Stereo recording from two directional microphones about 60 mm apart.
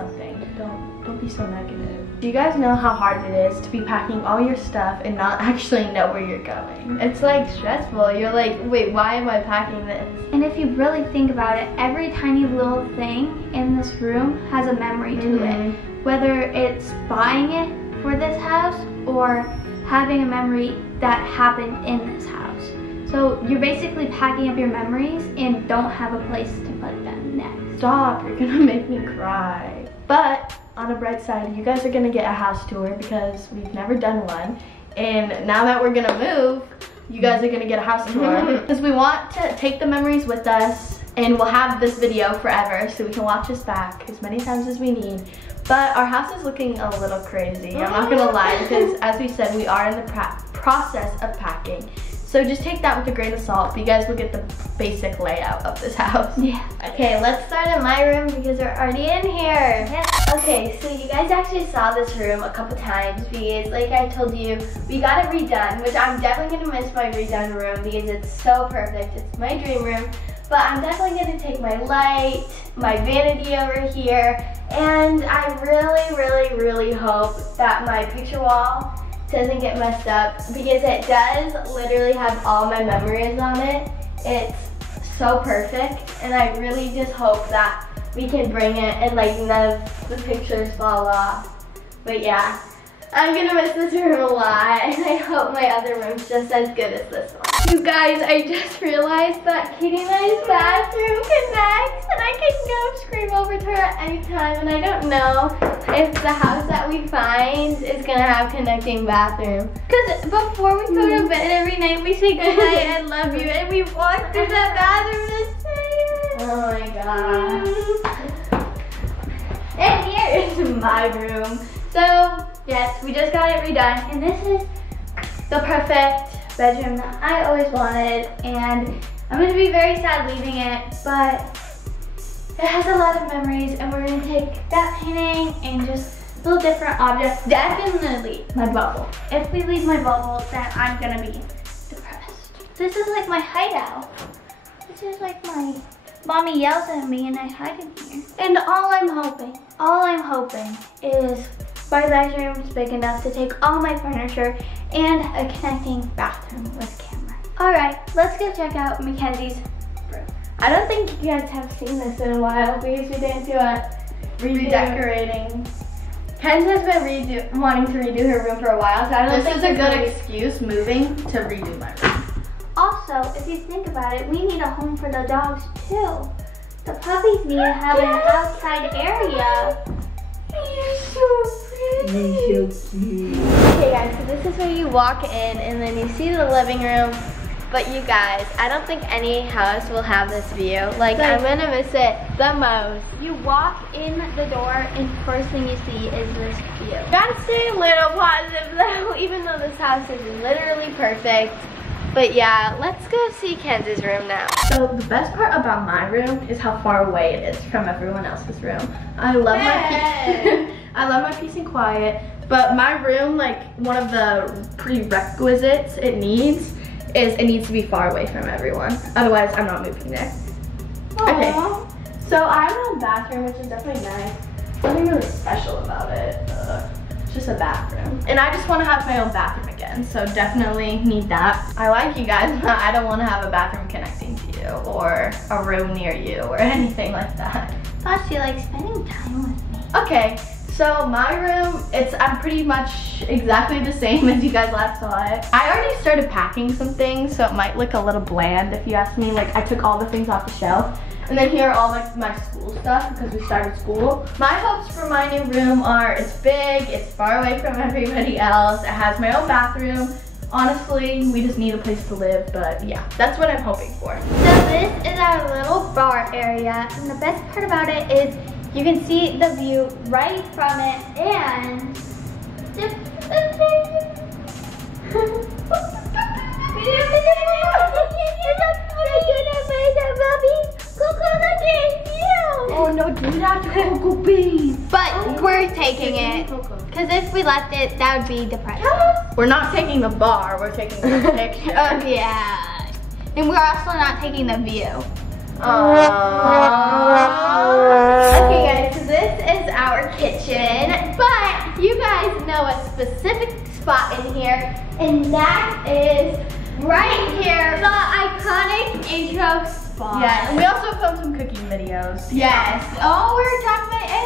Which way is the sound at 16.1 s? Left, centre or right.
Right.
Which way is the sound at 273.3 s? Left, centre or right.
Left.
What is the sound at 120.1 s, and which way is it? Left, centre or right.
A child's voice, centre.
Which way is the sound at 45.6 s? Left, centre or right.
Centre.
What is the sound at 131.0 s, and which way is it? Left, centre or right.
Music, centre.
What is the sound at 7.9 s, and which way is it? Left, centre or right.
A woman's voice, left.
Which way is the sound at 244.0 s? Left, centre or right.
Right.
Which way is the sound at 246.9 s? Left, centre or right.
Centre.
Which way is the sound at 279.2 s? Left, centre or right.
Centre.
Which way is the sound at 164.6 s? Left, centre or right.
Right.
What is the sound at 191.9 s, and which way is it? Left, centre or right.
A woman's voice, left.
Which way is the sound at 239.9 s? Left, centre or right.
Centre.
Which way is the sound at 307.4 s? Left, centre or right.
Centre.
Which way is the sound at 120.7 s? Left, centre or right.
Centre.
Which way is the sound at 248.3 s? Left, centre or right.
Left.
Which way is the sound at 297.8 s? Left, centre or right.
Centre.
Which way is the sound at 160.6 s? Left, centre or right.
Right.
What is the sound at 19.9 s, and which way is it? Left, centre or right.
A woman's voice, centre.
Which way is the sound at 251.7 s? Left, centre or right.
Centre.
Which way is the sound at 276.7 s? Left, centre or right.
Left.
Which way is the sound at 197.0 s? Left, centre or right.
Left.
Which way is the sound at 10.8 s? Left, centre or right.
Centre.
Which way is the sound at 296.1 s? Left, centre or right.
Left.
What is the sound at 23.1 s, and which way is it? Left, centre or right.
A woman's voice, right.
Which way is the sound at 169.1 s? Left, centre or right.
Centre.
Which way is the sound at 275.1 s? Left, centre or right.
Left.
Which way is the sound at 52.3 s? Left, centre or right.
Centre.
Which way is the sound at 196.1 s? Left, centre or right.
Right.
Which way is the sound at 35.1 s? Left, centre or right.
Left.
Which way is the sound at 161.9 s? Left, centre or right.
Centre.